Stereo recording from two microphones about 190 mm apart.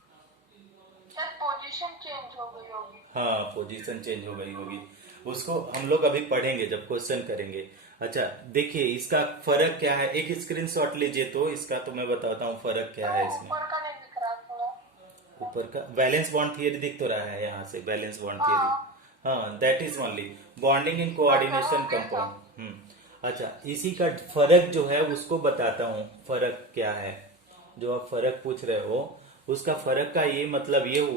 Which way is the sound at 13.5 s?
20° right (ahead or behind).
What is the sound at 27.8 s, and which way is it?
Speech, 40° right (ahead or behind).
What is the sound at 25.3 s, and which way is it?
Speech, 45° right (ahead or behind).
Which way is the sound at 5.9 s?
50° right (ahead or behind).